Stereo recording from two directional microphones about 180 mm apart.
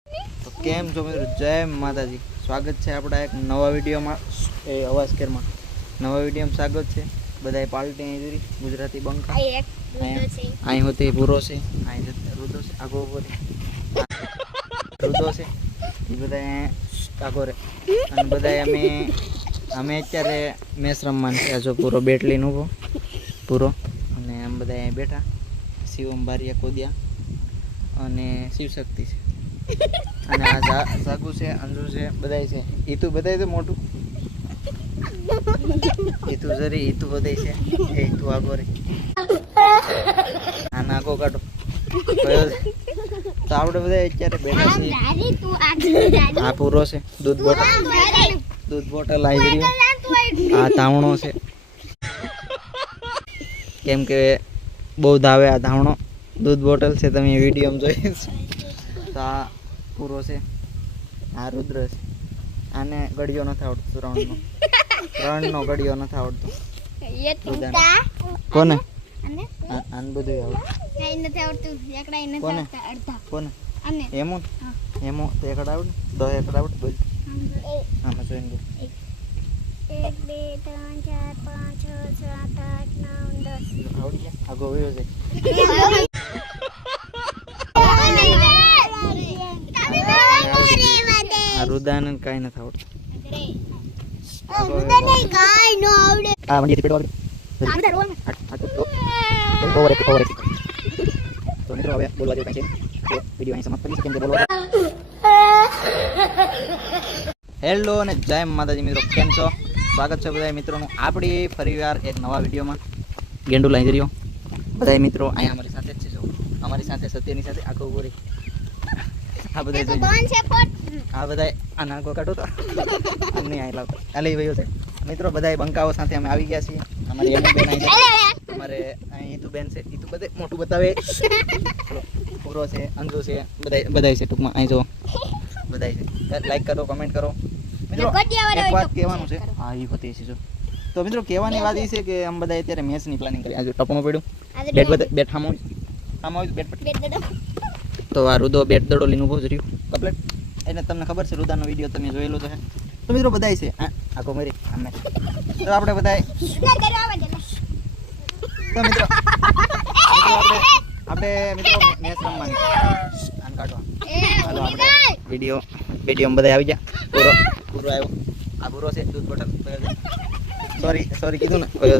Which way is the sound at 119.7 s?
50° left (ahead or behind).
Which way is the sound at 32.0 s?
15° left (ahead or behind).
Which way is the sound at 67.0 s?
45° left (ahead or behind).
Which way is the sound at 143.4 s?
20° left (ahead or behind).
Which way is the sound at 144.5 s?
5° right (ahead or behind).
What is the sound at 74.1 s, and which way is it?
Speech, 15° left (ahead or behind).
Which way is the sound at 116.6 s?
20° right (ahead or behind).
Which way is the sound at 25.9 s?
40° left (ahead or behind).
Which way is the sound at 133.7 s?
50° left (ahead or behind).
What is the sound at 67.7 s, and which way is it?
A child's voice, 50° right (ahead or behind).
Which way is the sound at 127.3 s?
50° left (ahead or behind).